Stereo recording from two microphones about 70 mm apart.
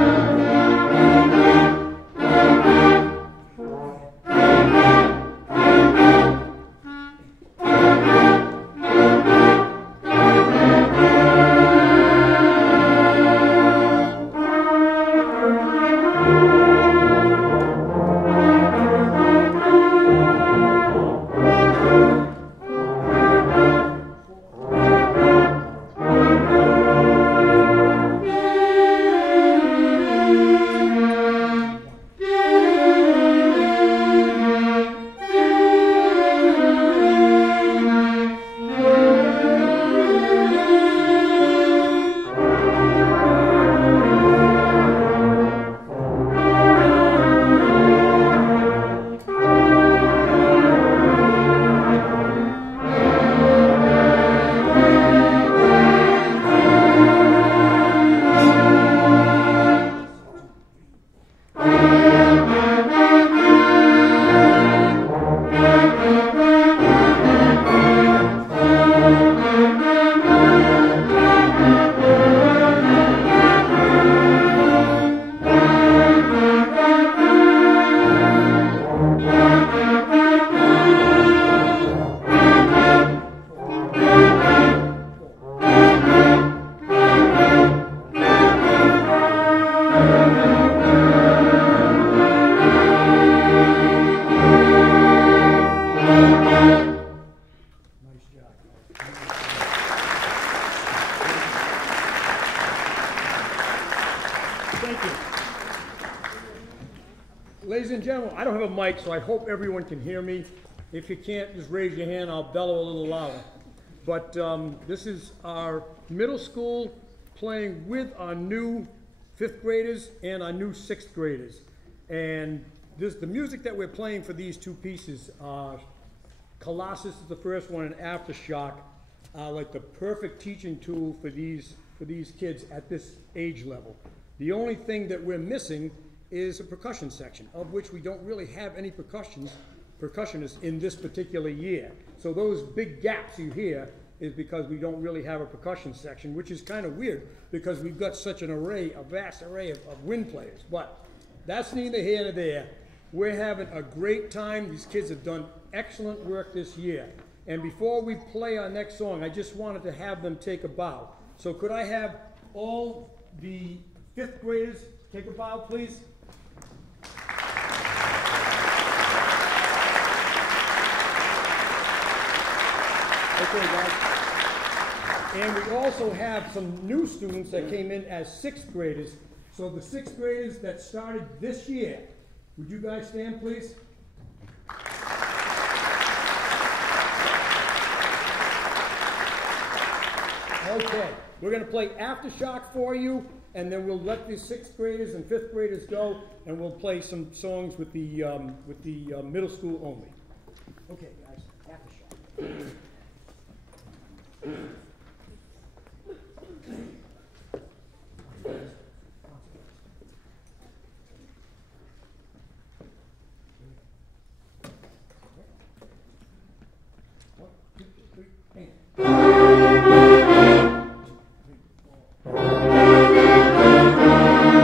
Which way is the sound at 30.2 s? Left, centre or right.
Right.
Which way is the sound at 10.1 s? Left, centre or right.
Left.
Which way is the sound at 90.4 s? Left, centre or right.
Centre.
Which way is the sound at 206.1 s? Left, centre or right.
Right.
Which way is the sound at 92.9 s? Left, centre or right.
Centre.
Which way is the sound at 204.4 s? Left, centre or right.
Right.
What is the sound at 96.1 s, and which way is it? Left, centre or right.
Music, left.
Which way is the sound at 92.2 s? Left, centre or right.
Left.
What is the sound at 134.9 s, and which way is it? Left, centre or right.
A man's voice, centre.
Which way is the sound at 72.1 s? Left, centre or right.
Centre.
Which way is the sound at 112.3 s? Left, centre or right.
Centre.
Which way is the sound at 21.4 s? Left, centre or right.
Left.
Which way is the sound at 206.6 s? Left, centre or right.
Centre.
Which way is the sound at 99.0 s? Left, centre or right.
Right.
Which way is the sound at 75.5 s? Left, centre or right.
Left.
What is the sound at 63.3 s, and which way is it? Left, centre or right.
Accordion, left.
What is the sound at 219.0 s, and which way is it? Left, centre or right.
Music, left.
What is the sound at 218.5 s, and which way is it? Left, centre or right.
Music, centre.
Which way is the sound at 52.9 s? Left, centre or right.
Centre.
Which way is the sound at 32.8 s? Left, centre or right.
Centre.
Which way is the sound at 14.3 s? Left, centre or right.
Left.